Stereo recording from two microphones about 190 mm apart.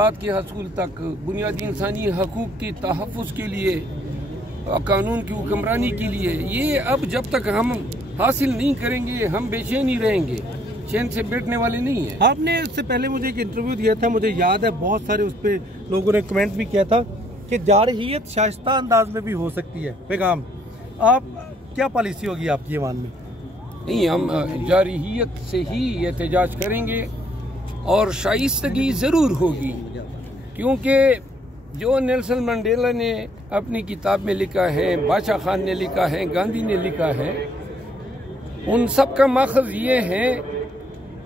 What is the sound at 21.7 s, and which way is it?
A man's voice, 5° right (ahead or behind).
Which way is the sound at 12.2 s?
60° right (ahead or behind).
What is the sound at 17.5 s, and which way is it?
Speech, 35° right (ahead or behind).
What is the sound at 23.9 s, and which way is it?
A man's voice, centre (ahead or behind).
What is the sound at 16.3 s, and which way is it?
Speech, centre (ahead or behind).